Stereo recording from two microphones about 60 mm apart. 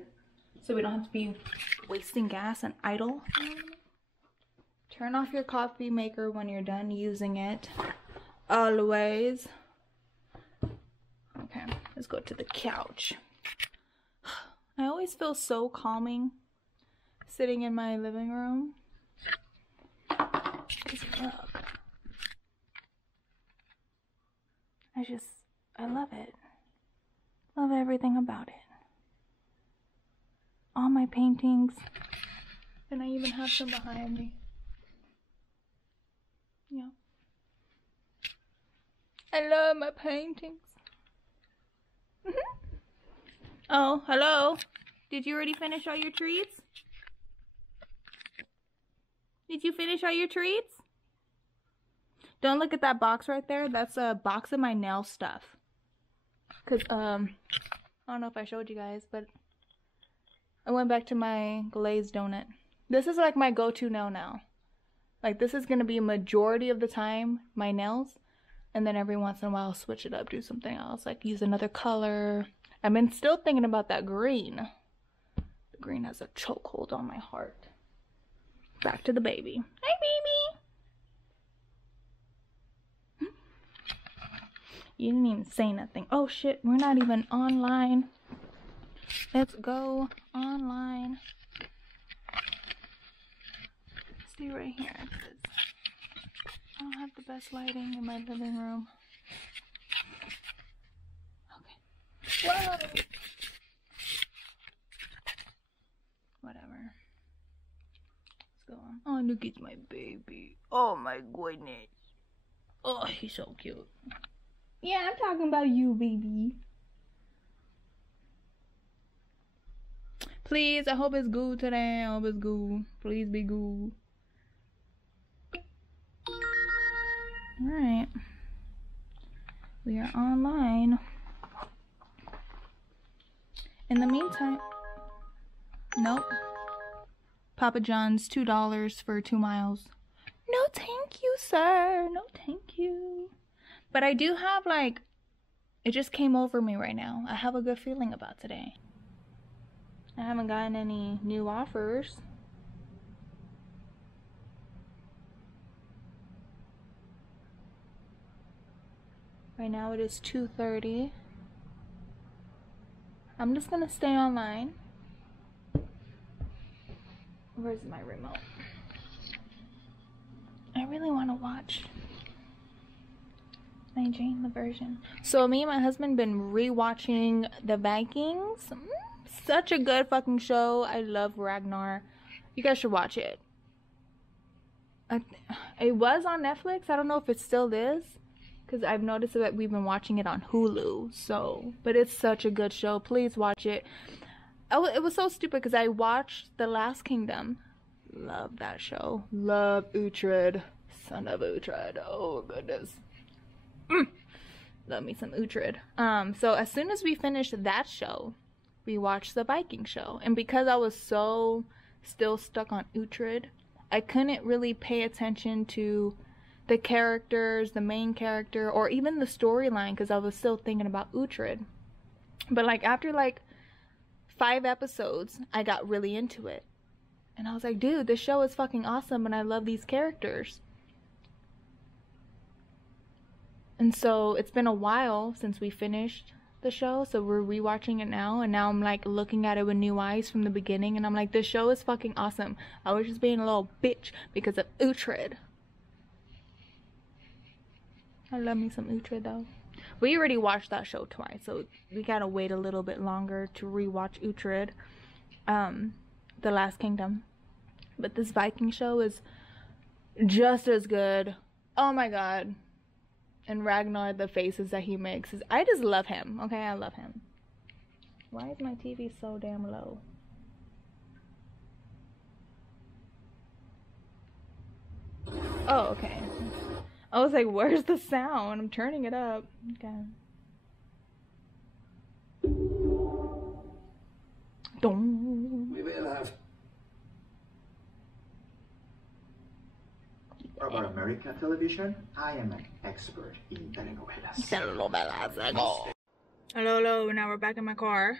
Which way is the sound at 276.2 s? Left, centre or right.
Right.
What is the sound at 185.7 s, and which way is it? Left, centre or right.
A woman's voice, centre.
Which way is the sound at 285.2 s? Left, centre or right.
Centre.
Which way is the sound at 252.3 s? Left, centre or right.
Centre.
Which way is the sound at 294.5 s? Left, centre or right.
Centre.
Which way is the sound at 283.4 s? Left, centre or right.
Right.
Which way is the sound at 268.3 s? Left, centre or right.
Centre.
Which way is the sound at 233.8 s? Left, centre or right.
Centre.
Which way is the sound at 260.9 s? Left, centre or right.
Centre.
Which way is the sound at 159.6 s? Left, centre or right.
Centre.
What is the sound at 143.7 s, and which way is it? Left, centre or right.
A woman's voice, centre.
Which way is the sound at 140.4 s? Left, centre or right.
Centre.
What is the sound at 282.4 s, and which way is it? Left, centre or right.
Music, right.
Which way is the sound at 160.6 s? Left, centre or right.
Centre.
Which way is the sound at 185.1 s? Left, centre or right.
Centre.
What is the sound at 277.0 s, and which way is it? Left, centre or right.
A woman's voice, centre.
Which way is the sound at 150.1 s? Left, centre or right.
Centre.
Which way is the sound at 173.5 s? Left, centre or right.
Centre.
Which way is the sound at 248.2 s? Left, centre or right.
Centre.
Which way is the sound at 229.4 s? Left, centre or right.
Centre.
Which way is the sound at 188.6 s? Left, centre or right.
Centre.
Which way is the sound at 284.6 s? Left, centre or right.
Centre.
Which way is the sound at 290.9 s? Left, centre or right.
Right.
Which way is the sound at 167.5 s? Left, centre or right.
Right.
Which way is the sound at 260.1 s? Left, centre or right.
Right.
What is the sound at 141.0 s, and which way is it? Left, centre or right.
A woman's voice, centre.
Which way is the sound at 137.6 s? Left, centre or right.
Centre.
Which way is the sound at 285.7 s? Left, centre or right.
Right.